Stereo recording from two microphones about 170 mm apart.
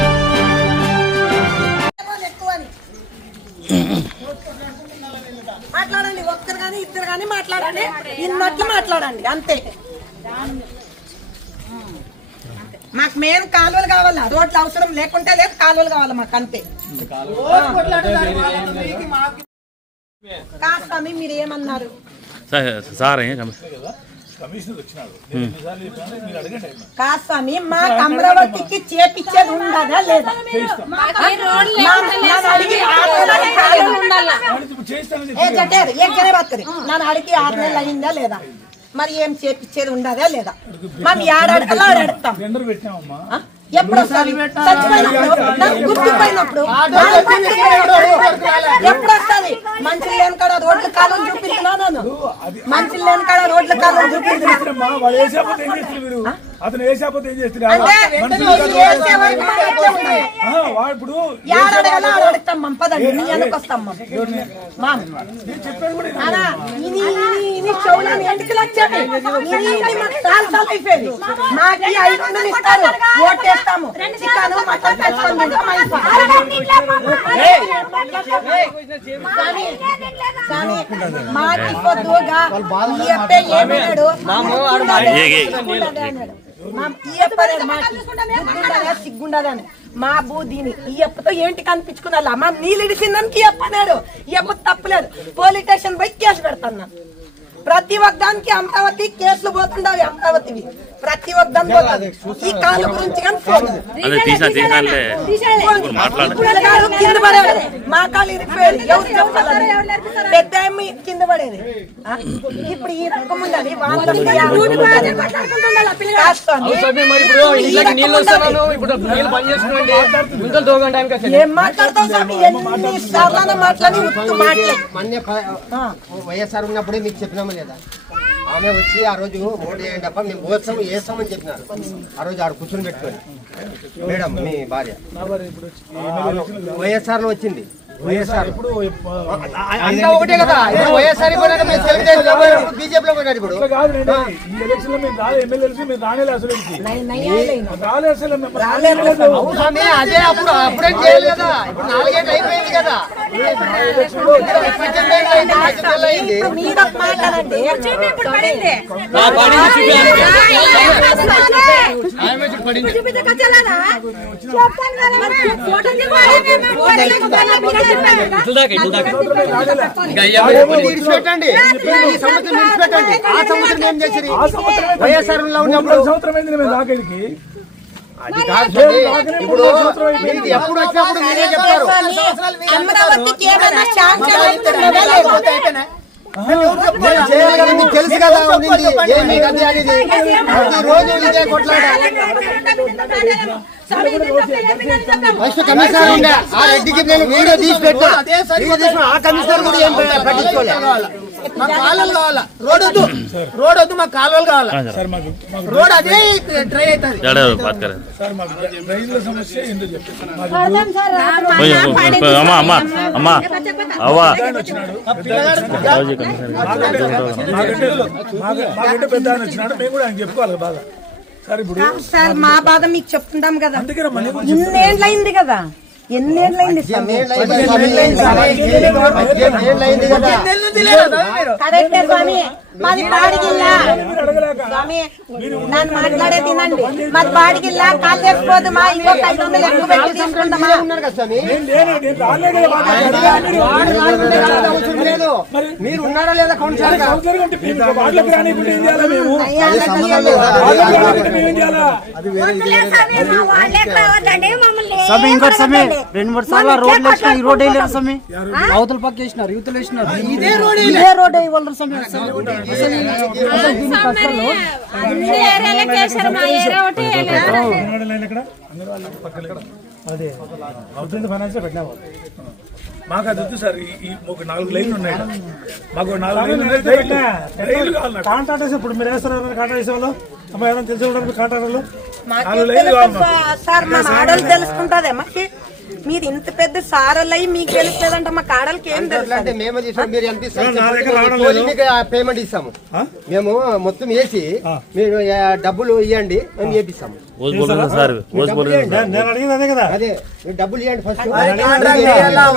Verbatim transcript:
మాట్లాడండి, ఒక్కరు కానీ ఇద్దరు కానీ మాట్లాడండి, ఇన్నట్లు మాట్లాడండి అంతే. మాకు మెయిన్ కాలువలు కావాలా, రోడ్లు అవసరం లేకుంటే లేదు, కాలువలు కావాలా మాకు అంతే. కాస్వామి మీరు ఏమన్నారు కాస్వామి? మాకు అమరావతికి చేపించేది ఉండదా లేదా? నన్ను అడిగి ఆరు నెలలు అయిందా లేదా? మరి ఏం చేపించేది ఉండదా లేదా? మేము ఏడాడకల్లా అడుగుతాం. ఎప్పుడు వస్తుంది? గుర్తుపోయినప్పుడు ఎప్పుడు వస్తుంది? మంచి లేని కాడ రోడ్ల కాలం చూపించినా, నేను మంచి లేని కాడ రోడ్ల కాలం చూపించిన అతను వేసేపోతే ఏం చేస్తున్నా అడుగుతాం. పంపదండి నీ ఎందుకు వస్తాం? చెవులని ఎందుకు వచ్చాడు? అయిపోయింది. మాకు ఐదు వందలు ఇస్తారు, ఓటేస్తాము. చికెన్ మటన్ తెచ్చుకొని మాకు పొద్దుగా ఏమన్నాడు? సిగ్గుండదని మా బూదిని ఈ అప్పతో ఏంటి కనిపించుకున్నా? మా నీళ్ళు ఇడిసిందానికి ఈ అప్ప అన్నాడు. ఈ అప్ప తప్పలేదు. పోలీస్ స్టేషన్ పోయి కేసు పెడతాను. ప్రతి ఒక్కదానికి అమరావతి కేసులు పోతుండవి. అమరావతివి ప్రతి ఒక్కదాని పోతుంది. ఈ కాలు గురించి కానీ ఫోన్ కింద పడేది. మా కాలు ఇరిపోయేది. ఎవరు చెప్పాలి? పెద్ద కింద పడేది. ఇప్పుడు ఈ రకం ఉండదు. ఏం మాట్లాడతావు స్వామి? ఎన్ని సార్లు మాట్లాడి వైఎస్ఆర్ ఉన్నప్పుడే మీకు చెప్పినామా లేదా? ఆమె వచ్చి ఆ రోజు ఓటు చేయండి అప్ప మేము ఓట్సాం వేస్తామని చెప్పినారు. ఆ రోజు ఆడ కూర్చొని పెట్టుకొని మేడం మీ భార్య వైఎస్ఆర్ లో వచ్చింది. వైఎస్ఆర్ ఒకటే కదా. ఇప్పుడు వైఎస్ఆర్ బీజేపీలో పోయినారు. ఇప్పుడు అదే అప్పుడు అప్పుడే చేయాలి కదా. ఇప్పుడు నాలుగేళ్ళు అయిపోయింది కదా. వైఎస్ఆర్లో ఉన్నప్పుడు సంవత్సరం అయింది మేము దాకేదికి అది కాదు ఇప్పుడు మీరు ఎప్పుడు వచ్చినప్పుడు మీరే చెప్తారు అమరావతికి ఏమైనా ఛాన్స్ తెలుసు కదా ఉండింది ఏమీ కథ అనేది ప్రతిరోజు ఇదే కొట్లాట ఫస్ట్ కమిషనర్ ఉండే ఆ రెడ్డికి నేను వీడియో తీసి పెట్టా వీడియో తీసిన ఆ కమిషనర్ కూడా ఏం పట్టించుకోలేదు మాకు కాలువలు కావాలా రోడ్ వద్దు రోడ్ వద్దు మాకు కాలువలు కావాలా రోడ్ అదే డ్రై అవుతుంది మాకంటే పెద్ద ఆయన వచ్చినాడు మేము కూడా ఆయన చెప్పుకోవాలి బాగా సార్ మా బాధ మీకు చెప్తుంటాం కదా ఇన్నేళ్ళయింది కదా ఎన్నేళ్ళైంది కరెక్టే స్వామి మాది బాడిగిల్లా స్వామి నన్ను మాట్లాడే తినండి మాది బాడిగిల్లా కాళ్ళు లేకపోదు మా ఇంకొక ఐదు వందలు ఎక్కువ పెట్టి తీసుకుంటామా మీరు ఉన్నారా లేదా ఇంకోటి సమయం రెండు మూడు సార్లు రోడ్లు వేసిన ఈ రోడ్ వేయలేరు సమయం అవతల పక్క వేసినారు యువతలు వేసినారు ఇదే రోడ్ ఇదే రోడ్ వేయగలరు సమయం అదే అవుతుంది ఫైనాన్స్ పెట్టినా మాకు అది వద్దు సార్ ఈ ఒక నాలుగు లైన్లు ఉన్నాయి మాకు నాలుగు లైన్లు కాంట్రాక్ట్ వేసి ఇప్పుడు మీరు వేస్తారు కాంట్రాక్ట్ వేసే వాళ్ళు అమ్మ ఏమైనా తెలిసి ఉండడానికి కాంట్రాక్టర్లు సార్ మా ఆడలు తెలుసుకుంటాదే మాకు మీరు ఇంత పెద్ద సారలై మీకు తెలుస్తుందంట మా కాడలకి ఏం తెలుసు పేమెంట్ ఇస్తాము మేము మొత్తం వేసి మీరు డబ్బులు ఇవ్వండి మేము చేపిస్తాము అదే డబ్బులు ఇవ్వండి ఫస్ట్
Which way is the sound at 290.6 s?
90° left.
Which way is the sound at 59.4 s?
5° right (ahead or behind).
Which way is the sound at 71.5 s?
5° right (ahead or behind).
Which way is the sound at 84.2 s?
15° right (ahead or behind).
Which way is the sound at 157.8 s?
45° right (ahead or behind).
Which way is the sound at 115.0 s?
65° right (ahead or behind).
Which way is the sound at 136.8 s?
Centre (ahead or behind).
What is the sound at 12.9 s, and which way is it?
A man's voice, 85° right.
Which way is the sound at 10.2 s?
45° right (ahead or behind).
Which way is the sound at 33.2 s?
Centre (ahead or behind).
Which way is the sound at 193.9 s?
65° right (ahead or behind).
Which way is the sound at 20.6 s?
15° right (ahead or behind).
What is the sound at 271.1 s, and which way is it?
Speech, 20° left (ahead or behind).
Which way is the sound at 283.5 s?
15° right (ahead or behind).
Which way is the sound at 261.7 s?
40° left (ahead or behind).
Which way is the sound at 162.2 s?
90° left.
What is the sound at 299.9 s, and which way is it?
A man's voice, 40° right (ahead or behind).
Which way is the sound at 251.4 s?
35° left (ahead or behind).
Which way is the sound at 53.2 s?
Centre (ahead or behind).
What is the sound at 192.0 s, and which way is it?
Speech, 75° right (ahead or behind).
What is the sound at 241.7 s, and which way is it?
A man's voice, 35° left (ahead or behind).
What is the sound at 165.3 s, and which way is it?
Speech, 70° right (ahead or behind).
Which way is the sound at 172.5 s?
50° right (ahead or behind).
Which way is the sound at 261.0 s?
15° left (ahead or behind).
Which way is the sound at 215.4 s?
25° right (ahead or behind).